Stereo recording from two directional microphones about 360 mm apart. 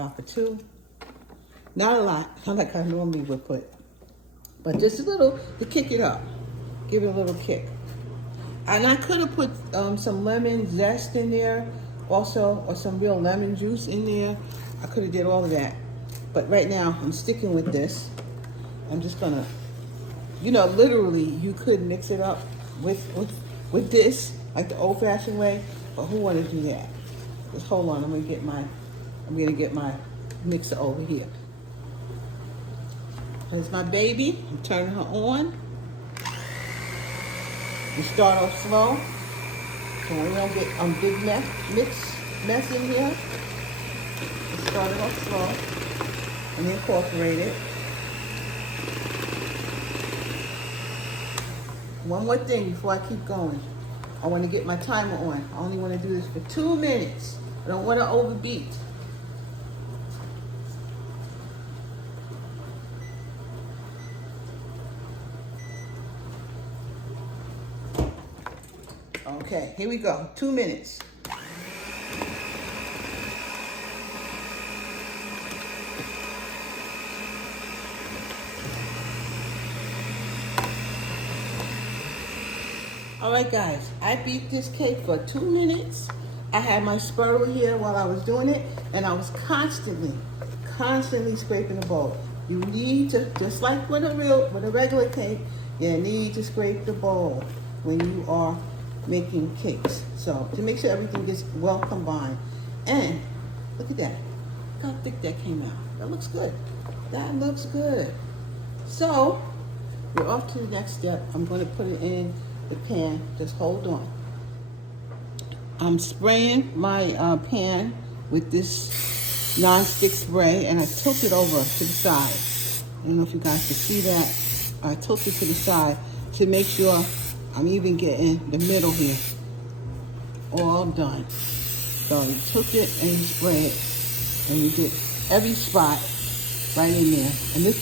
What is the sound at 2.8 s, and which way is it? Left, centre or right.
Speech, centre.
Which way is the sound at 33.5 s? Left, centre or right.
Centre.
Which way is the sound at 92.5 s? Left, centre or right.
Centre.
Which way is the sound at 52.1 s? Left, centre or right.
Centre.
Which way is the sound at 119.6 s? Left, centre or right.
Centre.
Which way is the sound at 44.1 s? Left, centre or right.
Centre.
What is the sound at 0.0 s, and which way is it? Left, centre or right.
Speech, centre.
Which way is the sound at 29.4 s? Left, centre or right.
Centre.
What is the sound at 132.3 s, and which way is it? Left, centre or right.
Speech, centre.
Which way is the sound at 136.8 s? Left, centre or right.
Centre.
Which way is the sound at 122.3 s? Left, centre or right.
Centre.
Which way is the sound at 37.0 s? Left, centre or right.
Centre.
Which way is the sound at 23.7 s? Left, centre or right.
Centre.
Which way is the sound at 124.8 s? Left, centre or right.
Centre.